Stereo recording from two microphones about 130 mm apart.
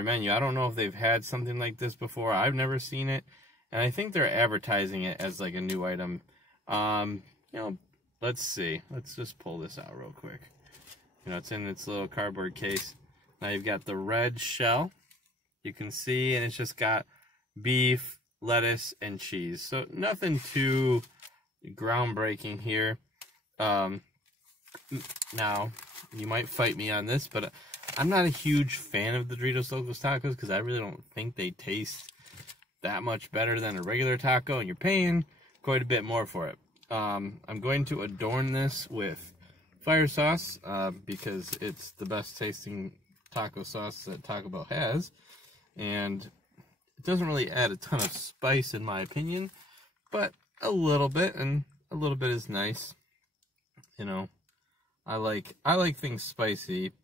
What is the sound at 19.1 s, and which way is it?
Speech, 35° right (ahead or behind).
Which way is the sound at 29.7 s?
30° right (ahead or behind).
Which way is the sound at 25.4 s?
20° right (ahead or behind).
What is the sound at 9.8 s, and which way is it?
Speech, 25° right (ahead or behind).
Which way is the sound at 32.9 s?
30° right (ahead or behind).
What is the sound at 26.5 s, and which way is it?
Speech, 30° right (ahead or behind).